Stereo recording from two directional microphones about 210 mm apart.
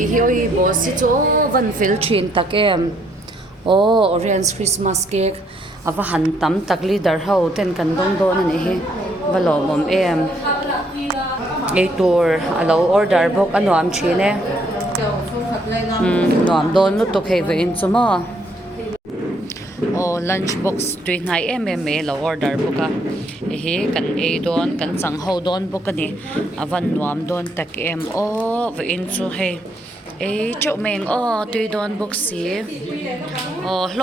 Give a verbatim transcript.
Here boss it's all van fel chin takem. Oh, orange Christmas cake. Ava hantam takli darhau ten kandong don ni he. Valo mom em. A tour allow order book ano am chine. Hmm, no am don lu to kay in sumo. Oh, lunch box twenty-nine millimeters la order book a. Ehe kan a don kan sang ho don book ni. Avan nuam don tak em oh in su he. A chok meng oh tui don book si. Oh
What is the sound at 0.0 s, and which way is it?
A woman's voice, 40° right (ahead or behind).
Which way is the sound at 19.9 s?
15° left (ahead or behind).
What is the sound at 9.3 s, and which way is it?
Speech, centre (ahead or behind).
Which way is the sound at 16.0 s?
5° left (ahead or behind).